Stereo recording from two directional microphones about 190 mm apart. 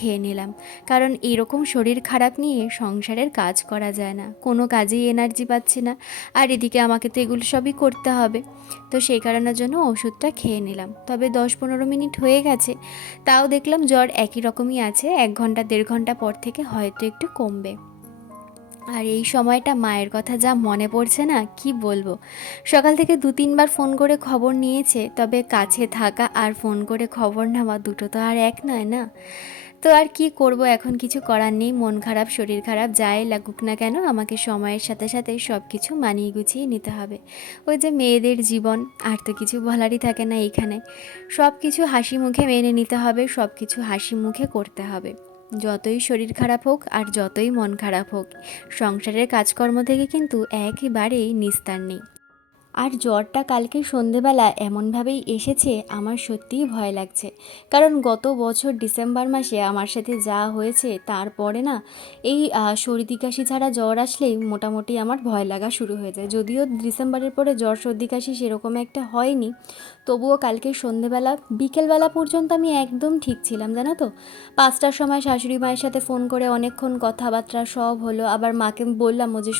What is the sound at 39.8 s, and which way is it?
A woman's voice, 50° left (ahead or behind).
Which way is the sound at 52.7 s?
35° left (ahead or behind).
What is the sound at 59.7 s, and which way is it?
Speech, 30° left (ahead or behind).